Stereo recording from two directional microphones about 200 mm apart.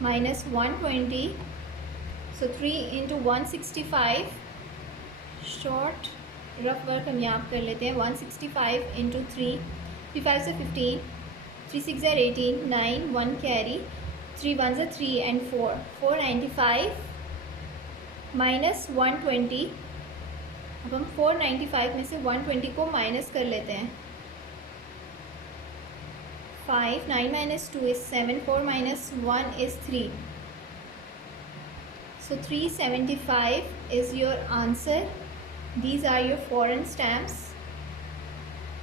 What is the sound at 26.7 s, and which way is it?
A woman's voice, 35° right (ahead or behind).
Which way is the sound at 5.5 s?
30° right (ahead or behind).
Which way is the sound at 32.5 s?
30° right (ahead or behind).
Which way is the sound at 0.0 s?
30° right (ahead or behind).